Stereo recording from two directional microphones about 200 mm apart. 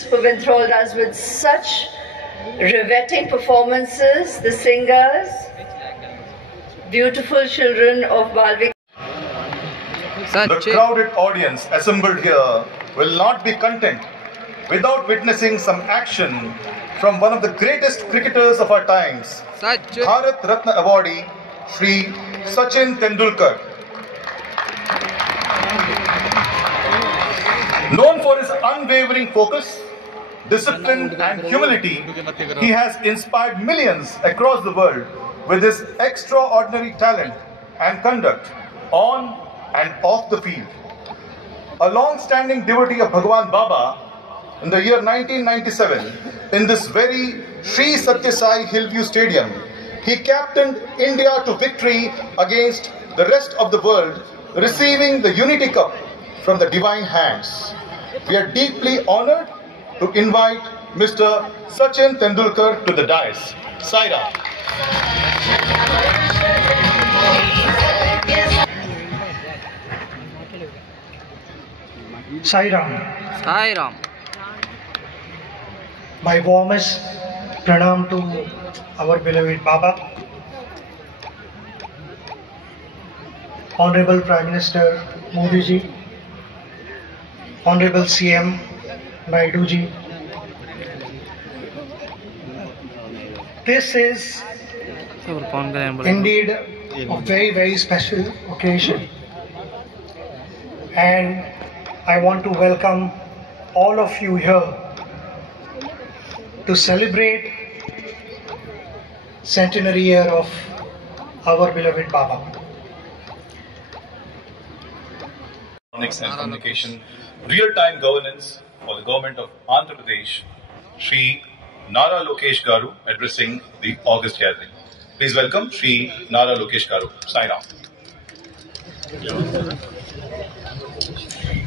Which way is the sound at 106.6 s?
45° left (ahead or behind).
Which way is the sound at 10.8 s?
25° left (ahead or behind).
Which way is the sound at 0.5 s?
45° left (ahead or behind).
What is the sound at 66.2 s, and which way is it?
Music, 20° left (ahead or behind).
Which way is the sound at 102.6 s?
40° left (ahead or behind).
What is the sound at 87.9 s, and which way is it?
Speech, 70° left (ahead or behind).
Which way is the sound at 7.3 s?
65° left (ahead or behind).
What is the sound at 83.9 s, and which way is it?
A man's voice, 40° left (ahead or behind).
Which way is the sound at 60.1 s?
20° left (ahead or behind).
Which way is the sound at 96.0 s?
25° left (ahead or behind).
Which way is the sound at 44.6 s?
25° left (ahead or behind).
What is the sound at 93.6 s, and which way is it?
Speech, 40° left (ahead or behind).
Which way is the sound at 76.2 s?
40° left (ahead or behind).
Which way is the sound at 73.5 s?
Centre (ahead or behind).